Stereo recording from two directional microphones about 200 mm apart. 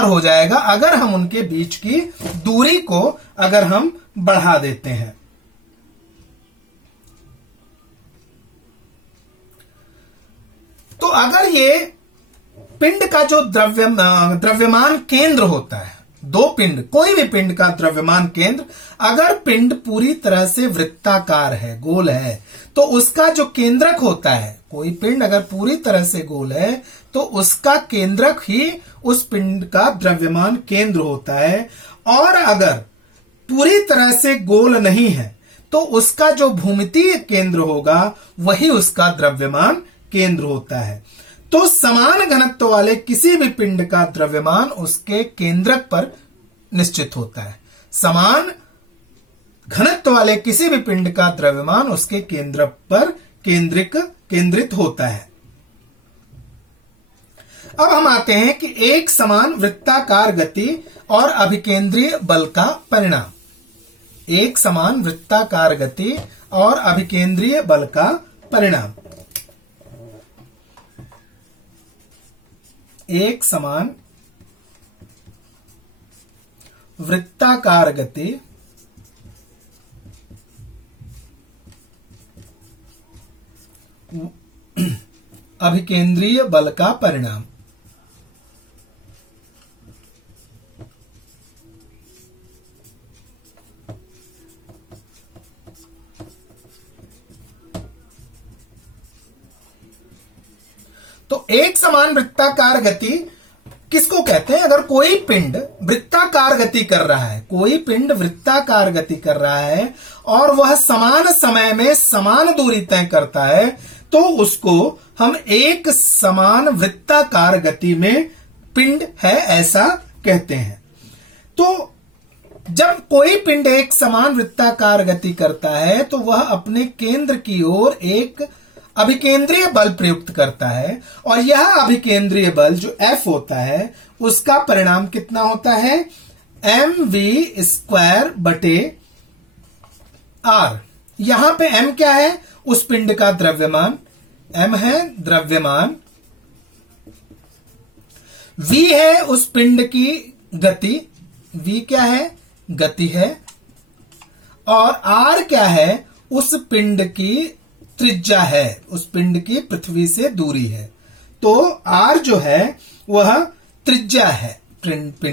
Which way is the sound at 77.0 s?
25° left (ahead or behind).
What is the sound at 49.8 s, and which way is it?
Speech, 20° left (ahead or behind).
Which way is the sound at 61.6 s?
20° left (ahead or behind).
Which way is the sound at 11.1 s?
15° left (ahead or behind).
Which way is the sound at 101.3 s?
25° left (ahead or behind).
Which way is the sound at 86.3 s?
30° left (ahead or behind).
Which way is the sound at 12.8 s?
20° left (ahead or behind).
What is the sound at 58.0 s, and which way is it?
Speech, 20° left (ahead or behind).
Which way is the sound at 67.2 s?
20° left (ahead or behind).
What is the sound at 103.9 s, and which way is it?
Speech, 20° left (ahead or behind).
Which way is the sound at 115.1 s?
25° left (ahead or behind).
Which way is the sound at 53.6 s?
25° left (ahead or behind).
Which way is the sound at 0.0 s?
15° left (ahead or behind).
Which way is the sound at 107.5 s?
25° left (ahead or behind).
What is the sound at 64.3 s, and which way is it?
Speech, 20° left (ahead or behind).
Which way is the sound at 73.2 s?
30° left (ahead or behind).